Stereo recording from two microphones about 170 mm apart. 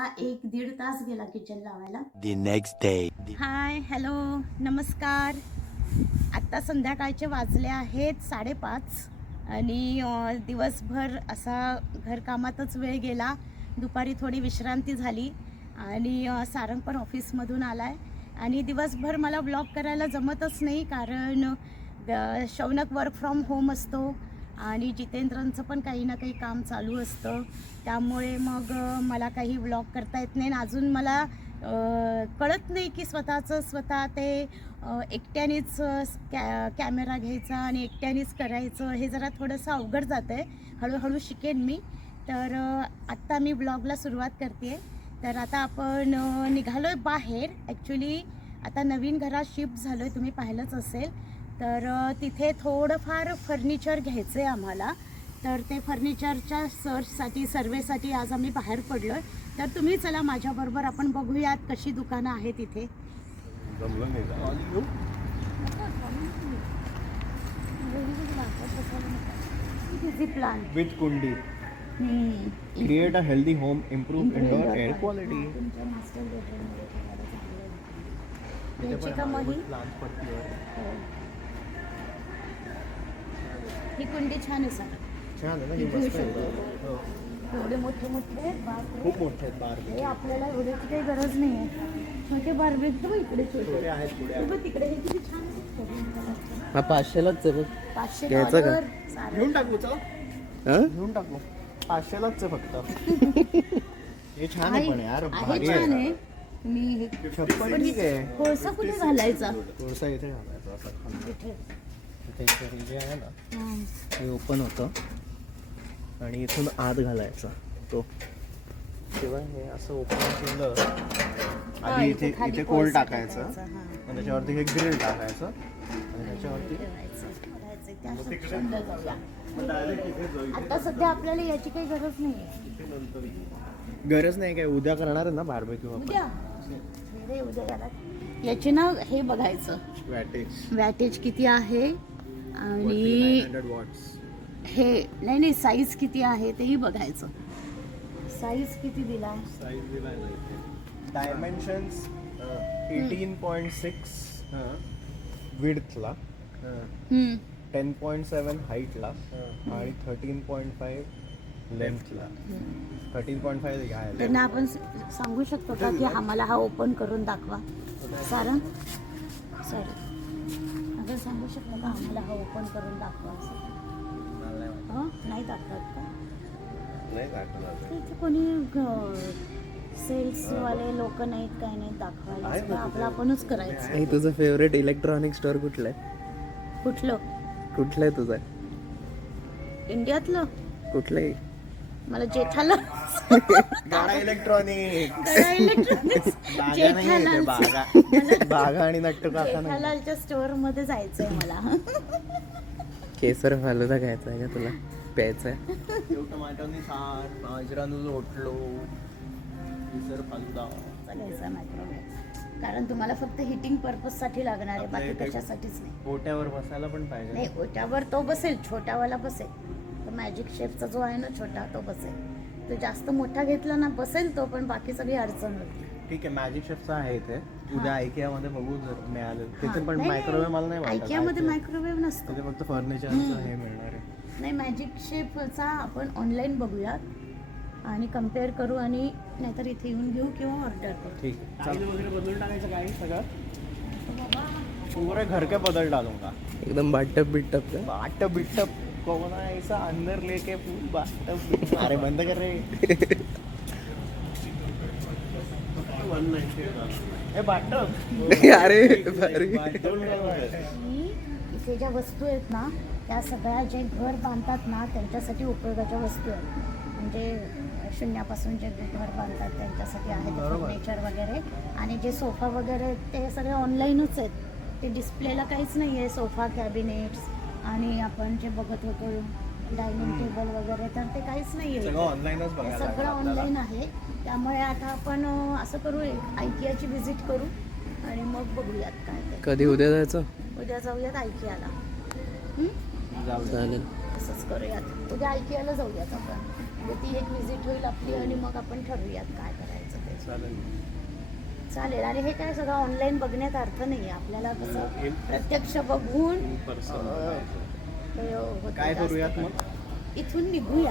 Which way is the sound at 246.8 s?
15° right (ahead or behind).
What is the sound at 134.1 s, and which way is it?
Speech, 90° right.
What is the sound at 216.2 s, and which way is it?
A woman's voice, centre (ahead or behind).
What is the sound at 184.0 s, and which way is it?
Speech, 35° right (ahead or behind).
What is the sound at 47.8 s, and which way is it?
Speech, centre (ahead or behind).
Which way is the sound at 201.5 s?
40° left (ahead or behind).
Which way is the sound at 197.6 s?
15° right (ahead or behind).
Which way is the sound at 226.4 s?
15° right (ahead or behind).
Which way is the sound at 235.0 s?
25° left (ahead or behind).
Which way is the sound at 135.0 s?
25° right (ahead or behind).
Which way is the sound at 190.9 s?
20° right (ahead or behind).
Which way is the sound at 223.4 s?
10° right (ahead or behind).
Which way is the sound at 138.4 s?
5° right (ahead or behind).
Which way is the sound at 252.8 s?
Centre (ahead or behind).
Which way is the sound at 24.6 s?
Centre (ahead or behind).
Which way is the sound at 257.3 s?
15° right (ahead or behind).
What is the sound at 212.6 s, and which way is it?
Speech, 50° left (ahead or behind).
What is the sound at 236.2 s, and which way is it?
A woman's voice, 5° right (ahead or behind).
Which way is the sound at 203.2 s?
20° right (ahead or behind).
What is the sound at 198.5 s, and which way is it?
A woman's voice, 10° left (ahead or behind).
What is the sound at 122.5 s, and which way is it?
Speech, 15° left (ahead or behind).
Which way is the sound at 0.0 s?
Centre (ahead or behind).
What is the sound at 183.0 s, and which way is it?
A woman's voice, centre (ahead or behind).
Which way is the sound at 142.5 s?
80° right.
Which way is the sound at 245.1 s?
Centre (ahead or behind).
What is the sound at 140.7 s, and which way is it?
A woman's voice, 75° right (ahead or behind).